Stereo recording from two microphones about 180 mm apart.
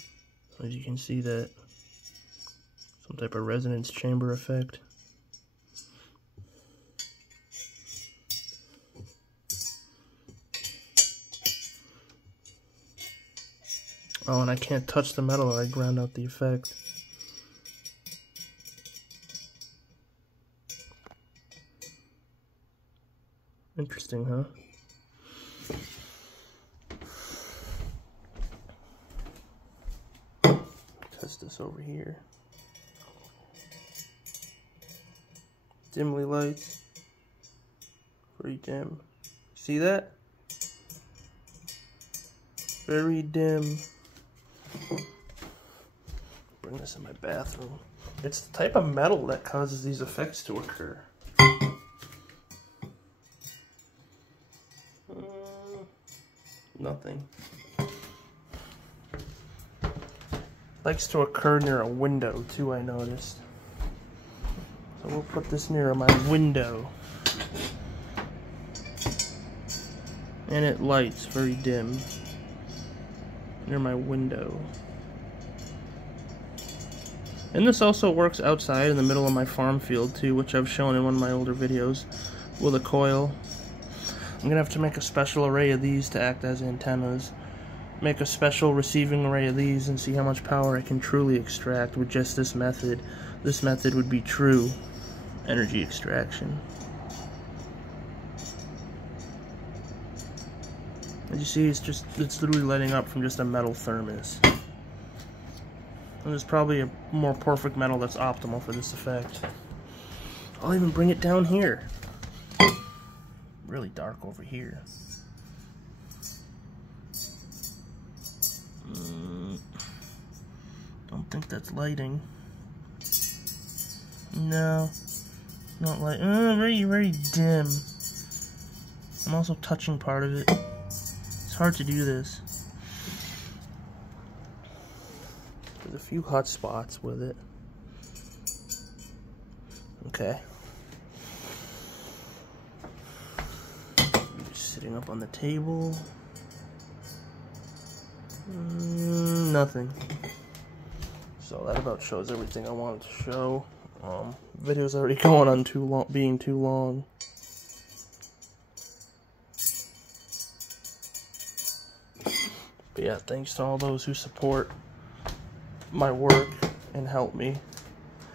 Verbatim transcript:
As you can see, that some type of resonance chamber effect. Oh, and I can't touch the metal or I ground out the effect. Interesting, huh? Test this over here. Dimly lights. Pretty dim. See that? Very dim. Bring this in my bathroom. It's the type of metal that causes these effects to occur. Uh, nothing. Likes to occur near a window too, I noticed. So we'll put this near my window. And it lights very dim near my window. And this also works outside in the middle of my farm field too, which I've shown in one of my older videos with a coil. I'm gonna have to make a special array of these to act as antennas. Make a special receiving array of these and see how much power I can truly extract with just this method. This method would be true energy extraction. As you see, it's just, it's literally lighting up from just a metal thermos. And there's probably a more perfect metal that's optimal for this effect. I'll even bring it down here. Really dark over here. Mm, don't think that's lighting. No, not light. Uh, very, very dim. I'm also touching part of it. It's hard to do this. There's a few hot spots with it. Okay. Just sitting up on the table. Mm, nothing. So that about shows everything I wanted to show. Um, video's already going on too long, being too long. But yeah, thanks to all those who support my work and help me.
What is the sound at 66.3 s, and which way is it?
Speech, 10° right (ahead or behind).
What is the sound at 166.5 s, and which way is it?
Dishes, 15° left (ahead or behind).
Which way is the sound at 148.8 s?
10° right (ahead or behind).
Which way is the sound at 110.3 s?
Centre (ahead or behind).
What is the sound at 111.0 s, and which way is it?
Speech, 10° left (ahead or behind).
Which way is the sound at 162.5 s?
10° left (ahead or behind).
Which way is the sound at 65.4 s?
10° left (ahead or behind).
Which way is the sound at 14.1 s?
5° right (ahead or behind).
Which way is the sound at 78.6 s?
5° right (ahead or behind).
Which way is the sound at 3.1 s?
Centre (ahead or behind).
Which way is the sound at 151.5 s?
15° left (ahead or behind).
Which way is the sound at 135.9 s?
15° left (ahead or behind).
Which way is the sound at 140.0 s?
15° left (ahead or behind).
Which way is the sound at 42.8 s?
10° left (ahead or behind).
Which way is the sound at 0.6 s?
5° left (ahead or behind).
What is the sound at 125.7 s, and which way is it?
Speech, centre (ahead or behind).